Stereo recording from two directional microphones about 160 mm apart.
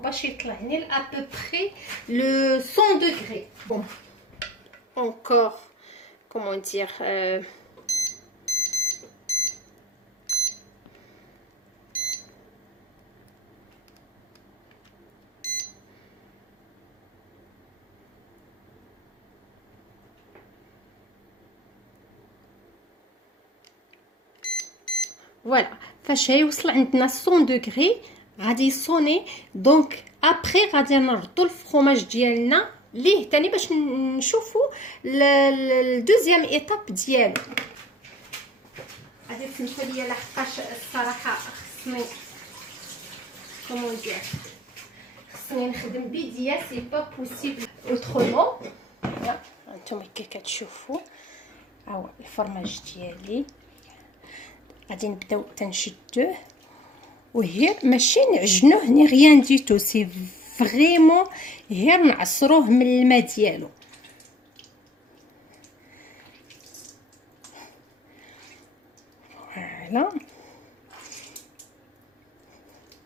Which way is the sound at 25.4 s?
30° left (ahead or behind).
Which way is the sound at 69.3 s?
55° left (ahead or behind).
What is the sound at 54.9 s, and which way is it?
Speech, 55° left (ahead or behind).